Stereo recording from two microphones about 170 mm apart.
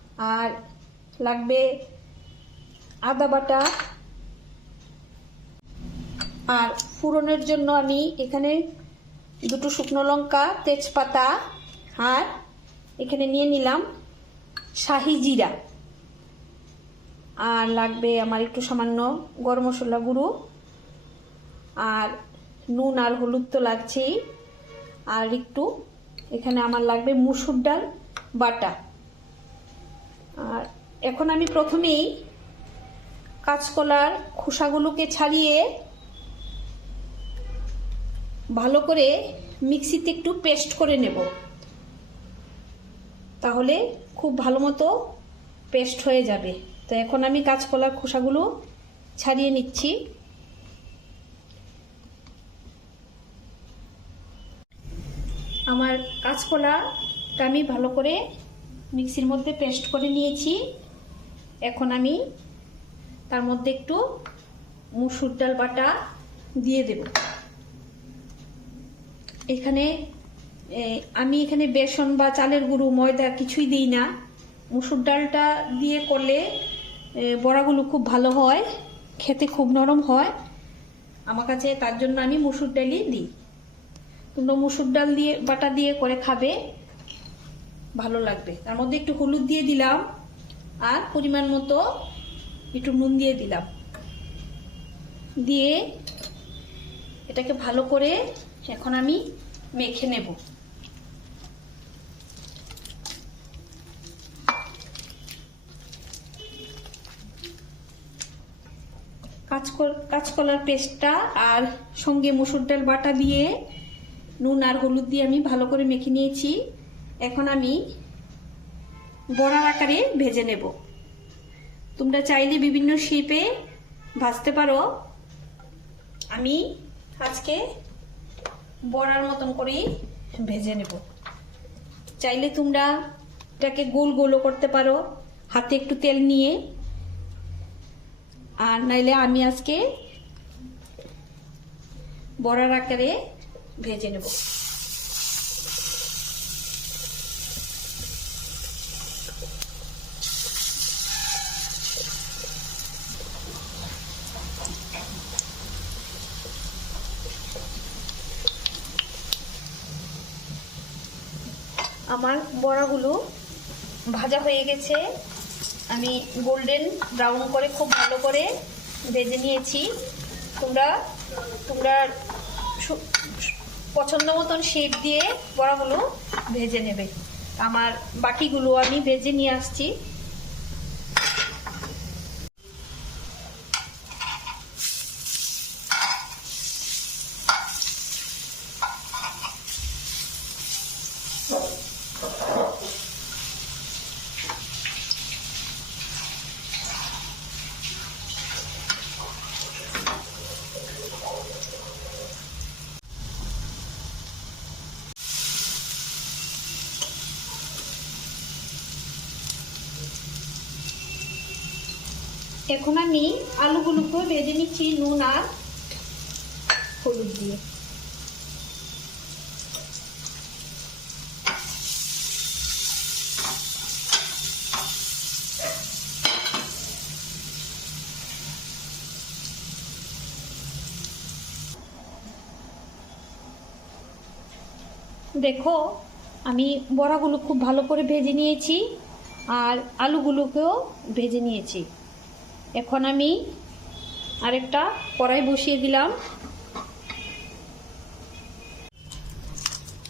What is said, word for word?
আর লাগবে আদা বাটা। আর ফোড়নের জন্য আমি এখানে দুটো শুকনো লঙ্কা, তেজপাতা আর এখানে নিয়ে নিলাম শাহি জিরা। আর লাগবে আমার একটু সামান্য গরম মশলা গুঁড়ো, আর নুন আর হলুদ তো লাগছেই। আর একটু এখানে আমার লাগবে মুসুর ডাল বাটা। আর এখন আমি প্রথমেই কাঁচকলার খোসাগুলোকে ছাড়িয়ে ভালো করে মিক্সিতে একটু পেস্ট করে নেব, তাহলে খুব ভালো মতো পেস্ট হয়ে যাবে। তো এখন আমি কাঁচকলার খোসাগুলো ছাড়িয়ে নিচ্ছি। আমার কাঁচকলাটা আমি ভালো করে মিক্সির মধ্যে পেস্ট করে নিয়েছি। এখন আমি তার মধ্যে একটু মুসুর ডাল বাটা দিয়ে দেব। এখানে আমি এখানে বেসন বা চালের গুঁড়ো, ময়দা কিছুই দিই না। মুসুর ডালটা দিয়ে করলে বড়াগুলো খুব ভালো হয়, খেতে খুব নরম হয় আমার কাছে, তার জন্য আমি মুসুর ডালই দিই। তোমরা মুসুর ডাল দিয়ে বাটা দিয়ে করে খাবে, ভালো লাগবে। তার মধ্যে একটু হলুদ দিয়ে দিলাম আর পরিমাণ মতো একটু নুন দিয়ে দিলাম। দিয়ে এটাকে ভালো করে এখন আমি মেখে নেব। কাঁচকলার পেস্টটা আর সঙ্গে মসুর ডাল বাটা দিয়ে নুন আর হলুদ দিয়ে আমি ভালো করে মেখে নিয়েছি। এখন আমি বড়ার আকারে ভেজে নেব। তোমরা চাইলে বিভিন্ন শেপে ভাজতে পারো, আমি আজকে বড়ার মতন করেই ভেজে নেব। চাইলে তোমরা এটাকে গোল গোলও করতে পারো হাতে একটু তেল নিয়ে, আর নাইলে আমি আজকে বড়ার আকারে ভেজে নেব। আমার বড়াগুলো ভাজা হয়ে গেছে, আমি গোল্ডেন ব্রাউন করে খুব ভালো করে ভেজে নিয়েছি। তোমরা তোমরা পছন্দ মতন শেপ দিয়ে বড়াগুলো ভেজে নেবে। আমার বাকিগুলো আমি ভেজে নিয়ে আসছি। এখন আমি আলুগুলোকে ভেজে নিচ্ছি নুন আর হলুদ দিয়ে। দেখো আমি বড়াগুলো খুব ভালো করে ভেজে নিয়েছি আর আলুগুলোকেও ভেজে নিয়েছি। এখন আমি আরেকটা কড়াই বসিয়ে দিলাম।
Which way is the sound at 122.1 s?
90° left.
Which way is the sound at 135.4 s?
65° left (ahead or behind).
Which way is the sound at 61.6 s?
45° left (ahead or behind).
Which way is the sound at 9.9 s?
20° right (ahead or behind).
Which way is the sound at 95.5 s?
60° left (ahead or behind).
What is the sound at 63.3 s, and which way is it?
A woman's voice, 60° left (ahead or behind).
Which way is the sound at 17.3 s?
15° right (ahead or behind).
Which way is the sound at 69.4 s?
60° left (ahead or behind).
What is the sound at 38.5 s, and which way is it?
A woman's voice, 45° right (ahead or behind).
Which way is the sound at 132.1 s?
50° left (ahead or behind).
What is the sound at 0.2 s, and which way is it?
A woman's voice, 20° right (ahead or behind).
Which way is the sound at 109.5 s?
55° left (ahead or behind).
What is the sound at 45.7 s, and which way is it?
Speech, 45° right (ahead or behind).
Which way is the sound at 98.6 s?
65° left (ahead or behind).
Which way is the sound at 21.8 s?
15° right (ahead or behind).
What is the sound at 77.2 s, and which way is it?
A woman's voice, 55° left (ahead or behind).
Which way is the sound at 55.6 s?
70° left (ahead or behind).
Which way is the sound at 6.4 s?
20° right (ahead or behind).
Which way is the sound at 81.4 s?
70° left (ahead or behind).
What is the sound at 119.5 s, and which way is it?
A woman's voice, 70° left (ahead or behind).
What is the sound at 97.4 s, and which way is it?
A woman's voice, 80° left.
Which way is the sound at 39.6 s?
35° right (ahead or behind).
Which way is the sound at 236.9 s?
15° right (ahead or behind).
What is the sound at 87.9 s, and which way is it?
A woman's voice, 75° left (ahead or behind).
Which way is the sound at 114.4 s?
65° left (ahead or behind).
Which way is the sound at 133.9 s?
50° left (ahead or behind).